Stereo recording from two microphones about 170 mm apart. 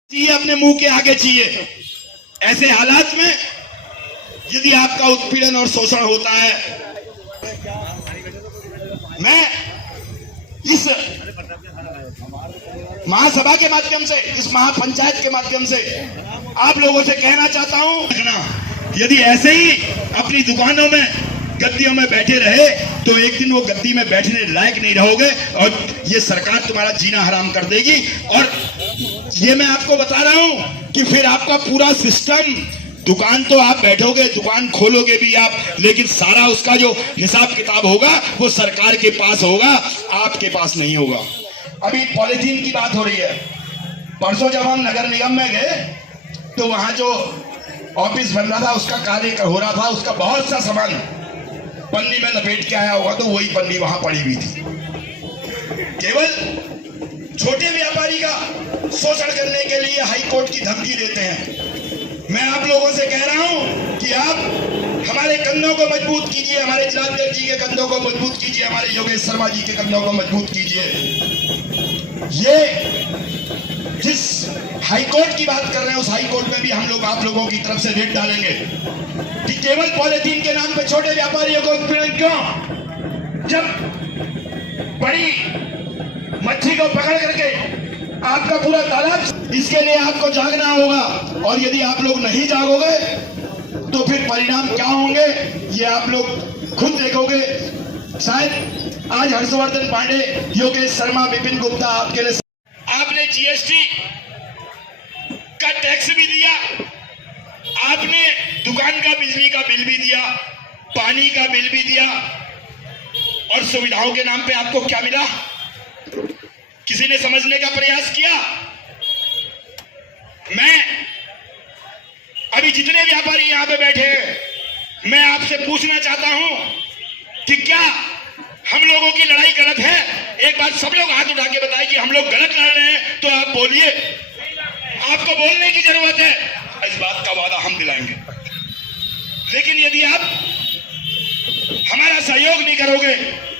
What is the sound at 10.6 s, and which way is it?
Speech, 20° left (ahead or behind).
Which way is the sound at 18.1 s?
45° left (ahead or behind).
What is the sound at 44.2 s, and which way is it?
A man's voice, 30° right (ahead or behind).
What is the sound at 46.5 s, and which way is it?
A man's voice, 25° right (ahead or behind).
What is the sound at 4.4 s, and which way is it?
A man's voice, 40° left (ahead or behind).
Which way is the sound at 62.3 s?
45° right (ahead or behind).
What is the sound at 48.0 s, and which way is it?
A man's voice, 25° right (ahead or behind).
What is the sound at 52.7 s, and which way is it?
Speech, 40° right (ahead or behind).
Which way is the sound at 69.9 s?
35° right (ahead or behind).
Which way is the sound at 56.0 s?
45° right (ahead or behind).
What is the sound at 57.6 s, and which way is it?
A man's voice, 50° right (ahead or behind).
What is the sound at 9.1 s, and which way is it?
A man's voice, 25° left (ahead or behind).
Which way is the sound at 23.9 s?
45° left (ahead or behind).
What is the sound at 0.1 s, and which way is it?
A man's voice, 35° left (ahead or behind).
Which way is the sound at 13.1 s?
25° left (ahead or behind).